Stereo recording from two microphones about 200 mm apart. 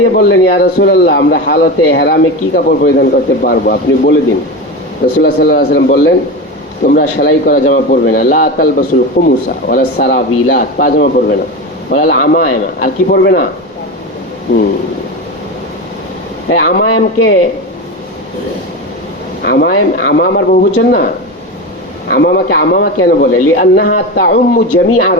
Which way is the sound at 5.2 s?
50° left (ahead or behind).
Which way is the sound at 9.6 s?
50° left (ahead or behind).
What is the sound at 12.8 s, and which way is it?
A man's voice, 60° left (ahead or behind).